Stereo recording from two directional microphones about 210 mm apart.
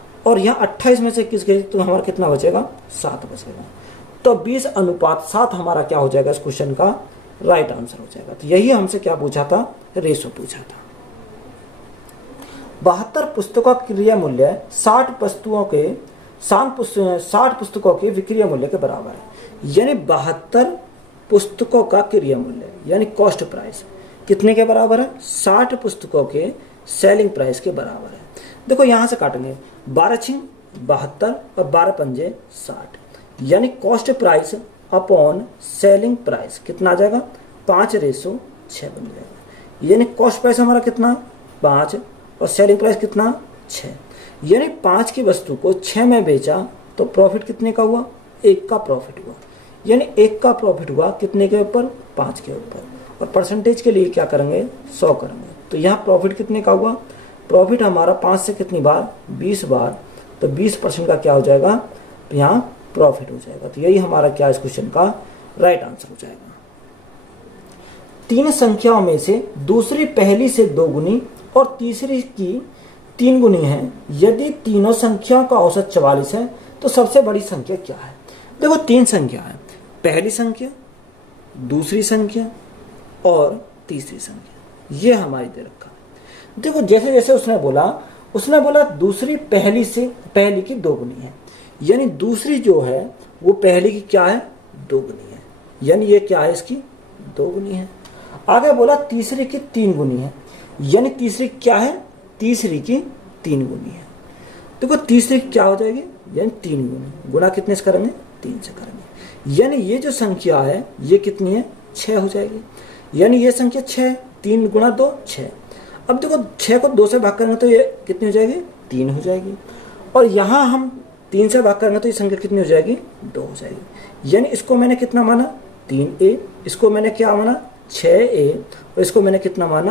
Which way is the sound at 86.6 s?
30° left (ahead or behind).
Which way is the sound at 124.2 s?
50° left (ahead or behind).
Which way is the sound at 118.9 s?
30° left (ahead or behind).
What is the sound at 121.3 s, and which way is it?
Speech, 55° left (ahead or behind).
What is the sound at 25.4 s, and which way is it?
A woman's voice, 50° left (ahead or behind).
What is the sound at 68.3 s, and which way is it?
Speech, 15° left (ahead or behind).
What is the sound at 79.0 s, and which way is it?
Speech, 40° left (ahead or behind).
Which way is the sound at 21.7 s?
50° left (ahead or behind).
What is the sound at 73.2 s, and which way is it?
Speech, 20° left (ahead or behind).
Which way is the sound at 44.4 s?
45° left (ahead or behind).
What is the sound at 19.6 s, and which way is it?
Speech, 45° left (ahead or behind).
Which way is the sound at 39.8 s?
45° left (ahead or behind).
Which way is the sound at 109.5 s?
50° left (ahead or behind).